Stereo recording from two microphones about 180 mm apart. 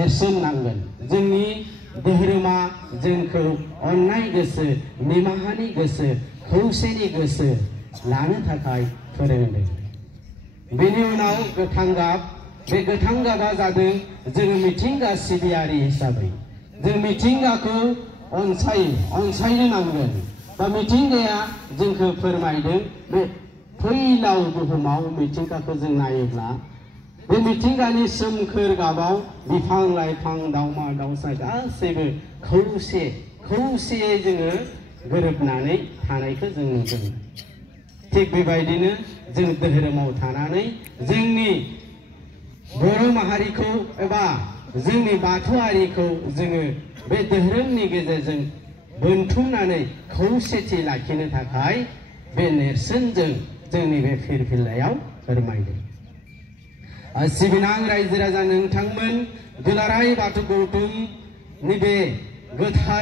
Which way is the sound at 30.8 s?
50° right (ahead or behind).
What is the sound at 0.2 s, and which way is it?
Speech, 35° right (ahead or behind).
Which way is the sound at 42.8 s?
65° right (ahead or behind).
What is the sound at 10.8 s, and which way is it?
A man's voice, 55° right (ahead or behind).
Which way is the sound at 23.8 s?
10° left (ahead or behind).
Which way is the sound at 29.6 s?
40° right (ahead or behind).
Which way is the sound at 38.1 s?
65° right (ahead or behind).